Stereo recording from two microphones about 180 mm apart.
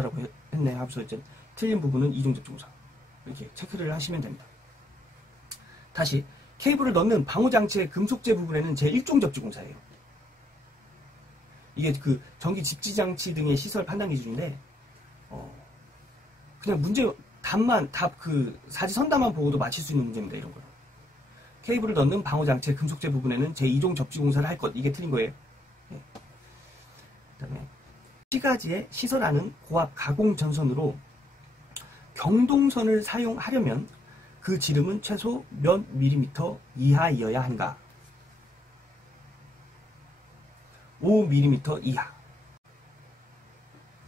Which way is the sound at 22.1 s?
15° right (ahead or behind).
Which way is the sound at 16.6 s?
15° right (ahead or behind).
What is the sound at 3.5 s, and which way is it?
Speech, 15° right (ahead or behind).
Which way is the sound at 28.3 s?
15° right (ahead or behind).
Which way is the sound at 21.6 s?
15° right (ahead or behind).